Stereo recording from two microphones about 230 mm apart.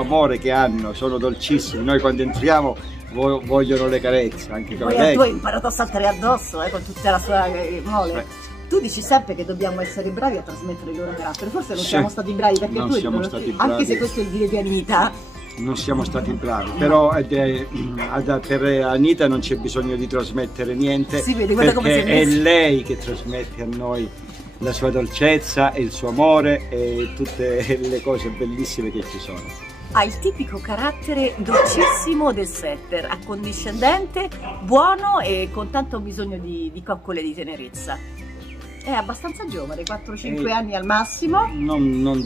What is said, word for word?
L'amore che hanno, sono dolcissimi, noi quando entriamo vogliono le carezze, anche con lei. Tu hai imparato a saltare addosso, eh, con tutta la sua mole. Beh. Tu dici sempre che dobbiamo essere bravi a trasmettere il loro carattere, forse non sì. siamo stati bravi, perché non tu siamo stati bravi. Anche se questo è il dire di Anita. Non siamo stati bravi, però eh, per Anita non c'è bisogno di trasmettere niente, si vede, perché come è lei che trasmette a noi la sua dolcezza e il suo amore e tutte le cose bellissime che ci sono. Ha il tipico carattere dolcissimo del setter, accondiscendente, buono e con tanto bisogno di, di coccole e di tenerezza. È abbastanza giovane, quattro cinque anni al massimo. Non, non,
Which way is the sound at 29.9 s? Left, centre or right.
Centre.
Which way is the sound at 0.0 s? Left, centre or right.
Centre.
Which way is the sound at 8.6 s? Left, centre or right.
Centre.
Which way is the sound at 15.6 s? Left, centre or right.
Centre.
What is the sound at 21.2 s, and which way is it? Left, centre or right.
Speech, centre.